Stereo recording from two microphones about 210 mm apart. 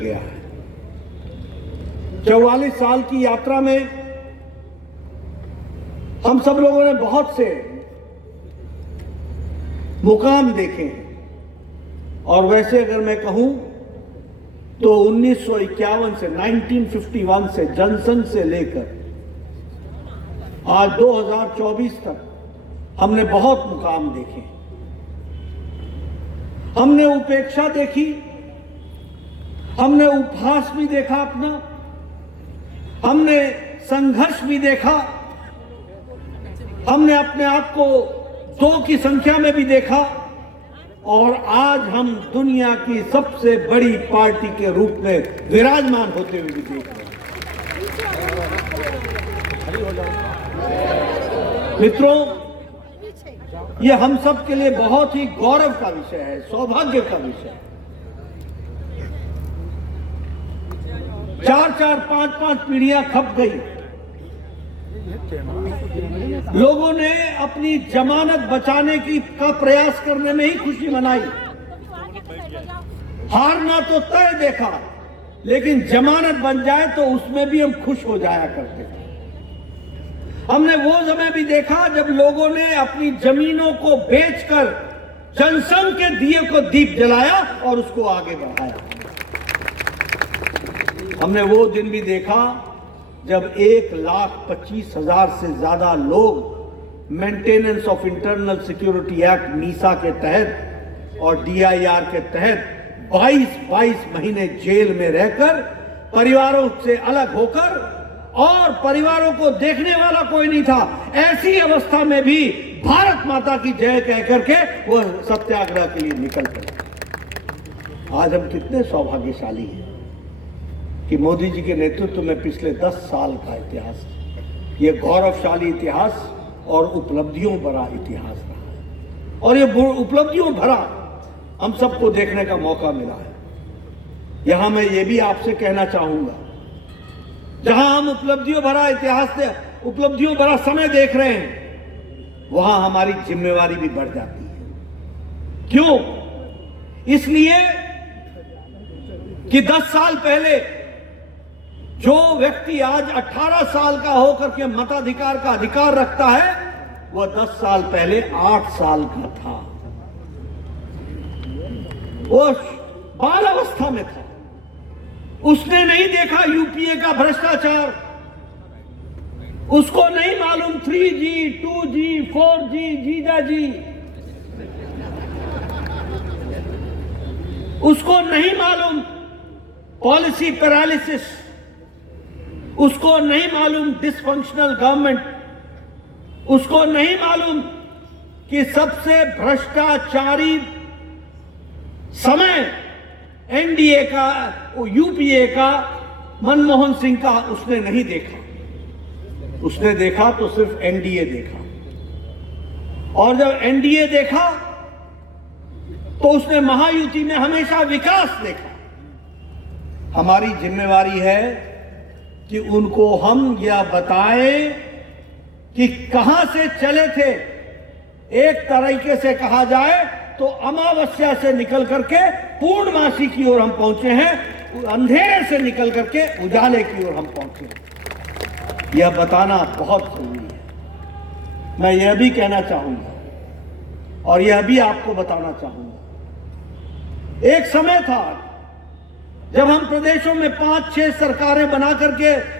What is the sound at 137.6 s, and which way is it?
A man's voice, 40° right (ahead or behind).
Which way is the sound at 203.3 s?
35° right (ahead or behind).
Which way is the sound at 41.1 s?
40° right (ahead or behind).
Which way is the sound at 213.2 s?
40° right (ahead or behind).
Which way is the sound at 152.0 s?
40° right (ahead or behind).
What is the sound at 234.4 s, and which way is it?
A man's voice, 40° right (ahead or behind).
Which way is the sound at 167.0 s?
40° right (ahead or behind).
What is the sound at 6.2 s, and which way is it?
A man's voice, 40° right (ahead or behind).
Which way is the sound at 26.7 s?
40° right (ahead or behind).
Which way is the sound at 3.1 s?
40° right (ahead or behind).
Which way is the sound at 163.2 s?
40° right (ahead or behind).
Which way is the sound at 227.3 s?
50° right (ahead or behind).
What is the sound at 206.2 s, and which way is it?
A man's voice, 40° right (ahead or behind).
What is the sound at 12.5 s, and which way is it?
A man's voice, 35° right (ahead or behind).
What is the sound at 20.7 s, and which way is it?
A man's voice, 40° right (ahead or behind).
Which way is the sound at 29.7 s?
40° right (ahead or behind).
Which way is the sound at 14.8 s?
40° right (ahead or behind).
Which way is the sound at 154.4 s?
40° right (ahead or behind).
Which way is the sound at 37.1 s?
35° right (ahead or behind).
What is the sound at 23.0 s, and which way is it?
A man's voice, 40° right (ahead or behind).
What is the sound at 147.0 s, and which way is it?
A man's voice, 40° right (ahead or behind).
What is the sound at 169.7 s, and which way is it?
A man's voice, 35° right (ahead or behind).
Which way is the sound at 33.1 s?
40° right (ahead or behind).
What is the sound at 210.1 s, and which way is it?
A man's voice, 40° right (ahead or behind).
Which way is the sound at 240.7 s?
40° right (ahead or behind).